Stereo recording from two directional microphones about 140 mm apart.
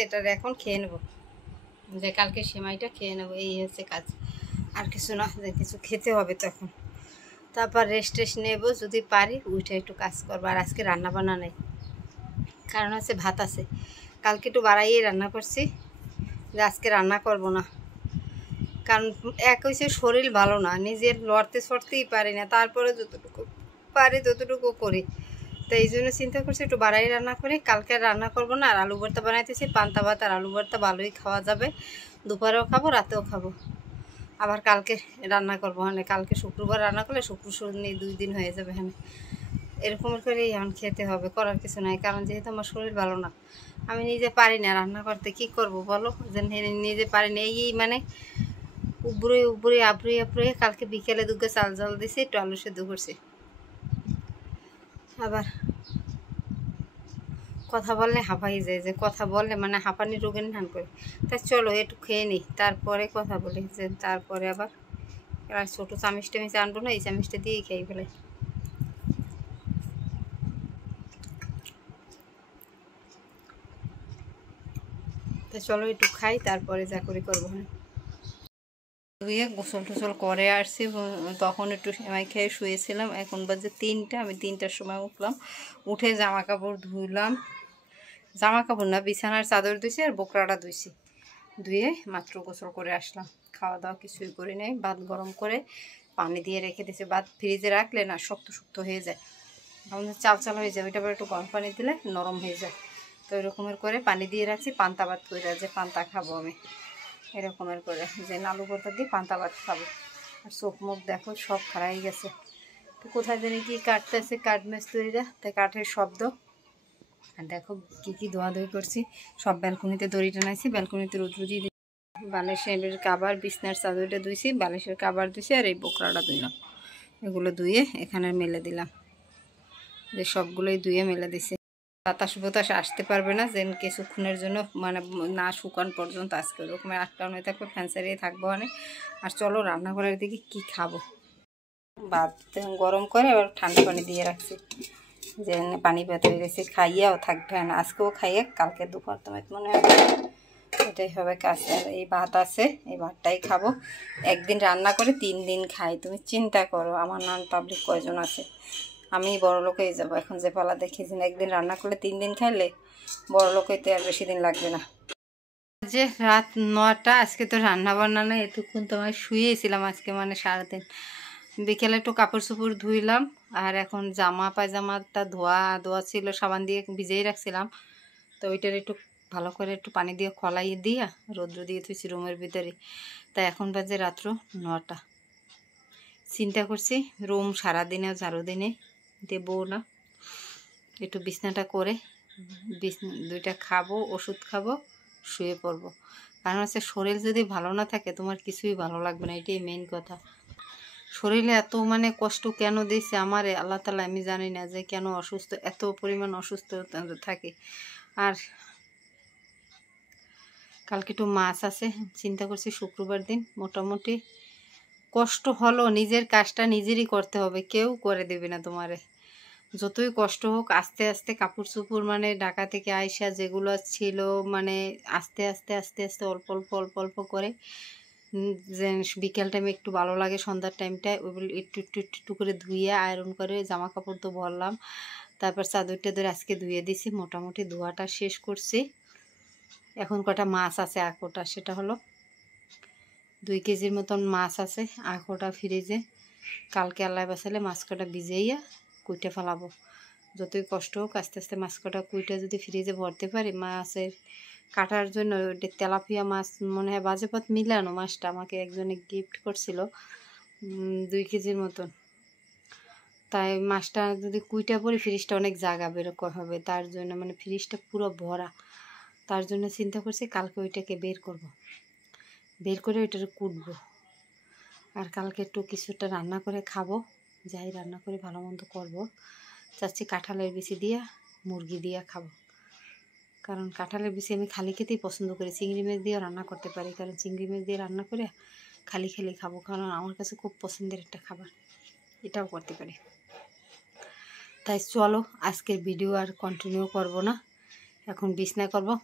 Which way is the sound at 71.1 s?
10° left (ahead or behind).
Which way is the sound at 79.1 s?
Centre (ahead or behind).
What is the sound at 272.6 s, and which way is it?
Speech, 5° left (ahead or behind).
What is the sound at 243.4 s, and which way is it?
A woman's voice, 10° left (ahead or behind).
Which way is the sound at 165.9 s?
5° left (ahead or behind).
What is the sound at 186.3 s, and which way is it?
Speech, 5° left (ahead or behind).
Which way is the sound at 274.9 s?
5° left (ahead or behind).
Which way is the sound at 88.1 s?
Centre (ahead or behind).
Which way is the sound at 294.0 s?
5° left (ahead or behind).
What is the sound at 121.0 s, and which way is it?
A woman's voice, 10° right (ahead or behind).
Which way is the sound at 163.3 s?
15° right (ahead or behind).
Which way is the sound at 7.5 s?
5° left (ahead or behind).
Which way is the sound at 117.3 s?
5° left (ahead or behind).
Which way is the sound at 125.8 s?
10° right (ahead or behind).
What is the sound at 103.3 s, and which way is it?
Speech, 5° left (ahead or behind).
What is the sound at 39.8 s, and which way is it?
Speech, 5° left (ahead or behind).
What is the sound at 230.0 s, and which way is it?
A woman's voice, centre (ahead or behind).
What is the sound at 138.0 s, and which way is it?
Speech, centre (ahead or behind).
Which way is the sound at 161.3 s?
10° right (ahead or behind).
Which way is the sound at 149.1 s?
10° left (ahead or behind).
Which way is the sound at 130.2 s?
Centre (ahead or behind).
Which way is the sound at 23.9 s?
5° left (ahead or behind).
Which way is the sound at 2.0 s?
10° right (ahead or behind).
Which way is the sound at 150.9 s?
5° left (ahead or behind).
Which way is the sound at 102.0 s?
15° right (ahead or behind).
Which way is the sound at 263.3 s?
5° left (ahead or behind).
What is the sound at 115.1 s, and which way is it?
Speech, 5° left (ahead or behind).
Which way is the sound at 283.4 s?
5° left (ahead or behind).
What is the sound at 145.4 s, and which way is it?
Speech, 5° right (ahead or behind).